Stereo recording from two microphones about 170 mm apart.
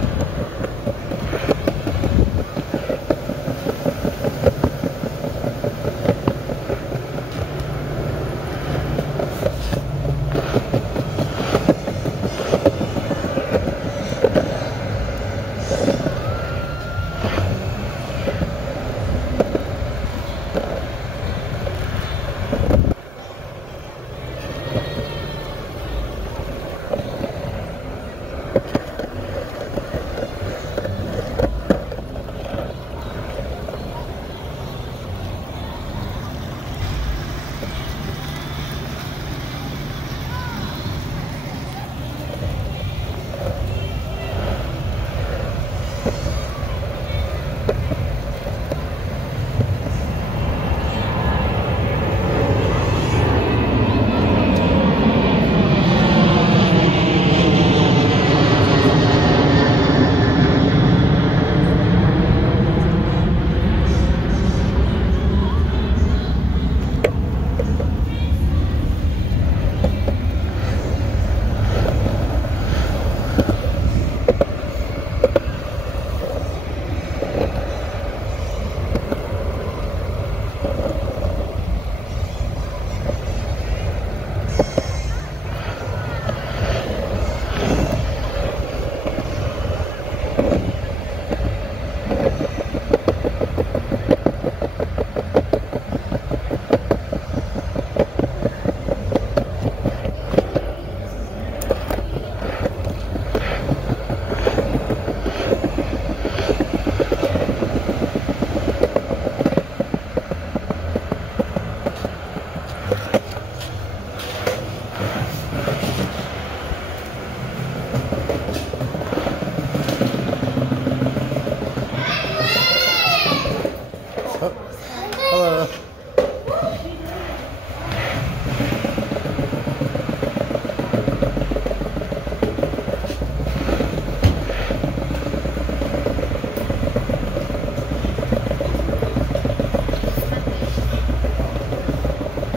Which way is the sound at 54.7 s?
35° right (ahead or behind).